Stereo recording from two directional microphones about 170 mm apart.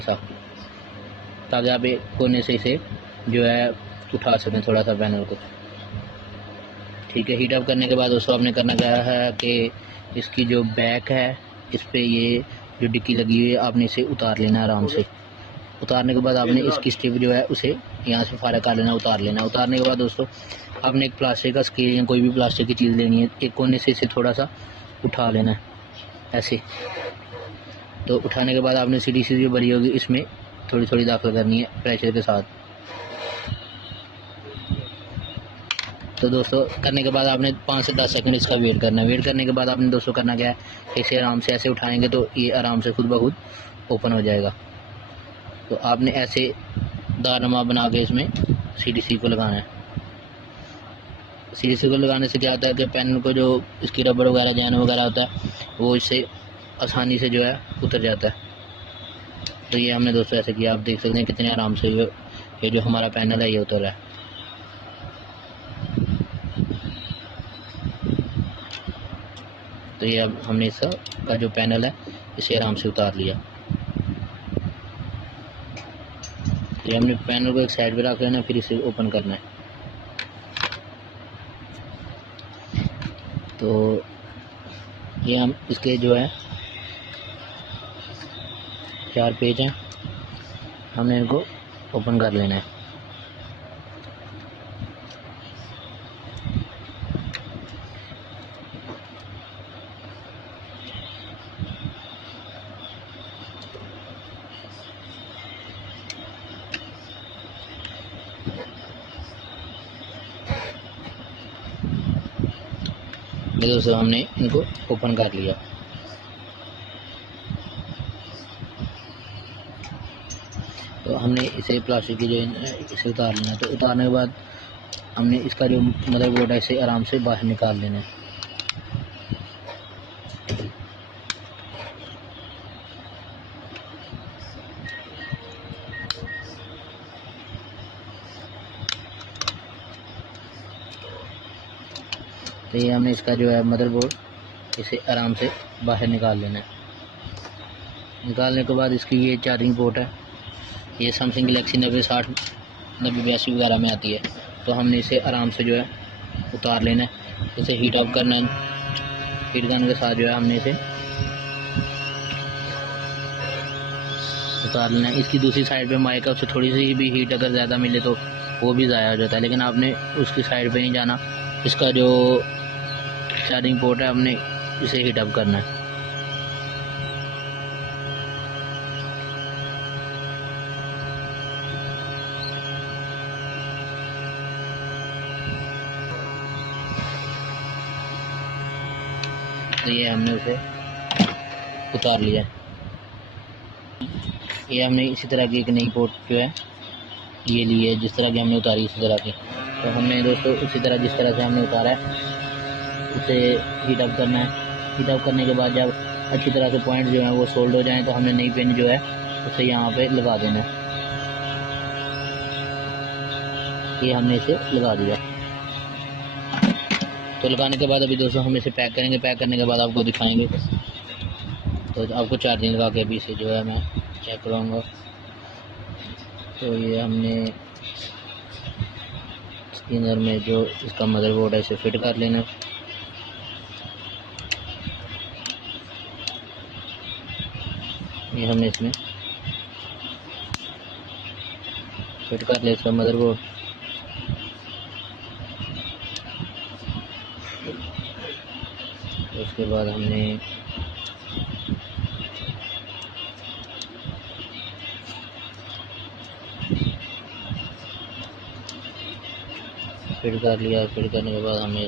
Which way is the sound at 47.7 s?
45° right (ahead or behind).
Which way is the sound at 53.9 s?
35° right (ahead or behind).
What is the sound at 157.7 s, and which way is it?
A man's voice, 40° right (ahead or behind).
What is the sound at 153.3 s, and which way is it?
A man's voice, 35° right (ahead or behind).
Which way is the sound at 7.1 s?
65° right (ahead or behind).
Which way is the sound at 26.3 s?
70° right (ahead or behind).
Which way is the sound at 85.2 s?
30° right (ahead or behind).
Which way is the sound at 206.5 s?
60° right (ahead or behind).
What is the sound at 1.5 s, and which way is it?
A man's voice, 75° right (ahead or behind).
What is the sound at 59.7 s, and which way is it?
Speech, 55° right (ahead or behind).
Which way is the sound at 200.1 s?
65° right (ahead or behind).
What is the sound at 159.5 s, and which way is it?
Speech, 55° right (ahead or behind).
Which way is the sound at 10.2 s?
75° right (ahead or behind).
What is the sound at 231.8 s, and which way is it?
Speech, 60° right (ahead or behind).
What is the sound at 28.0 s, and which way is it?
Speech, 55° right (ahead or behind).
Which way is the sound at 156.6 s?
50° right (ahead or behind).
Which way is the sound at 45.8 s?
60° right (ahead or behind).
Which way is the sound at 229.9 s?
60° right (ahead or behind).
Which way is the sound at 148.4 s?
60° right (ahead or behind).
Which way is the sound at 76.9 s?
45° right (ahead or behind).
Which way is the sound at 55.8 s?
50° right (ahead or behind).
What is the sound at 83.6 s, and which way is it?
Speech, 65° right (ahead or behind).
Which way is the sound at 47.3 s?
45° right (ahead or behind).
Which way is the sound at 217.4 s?
50° right (ahead or behind).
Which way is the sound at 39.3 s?
55° right (ahead or behind).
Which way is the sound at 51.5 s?
55° right (ahead or behind).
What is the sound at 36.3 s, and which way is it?
Speech, 60° right (ahead or behind).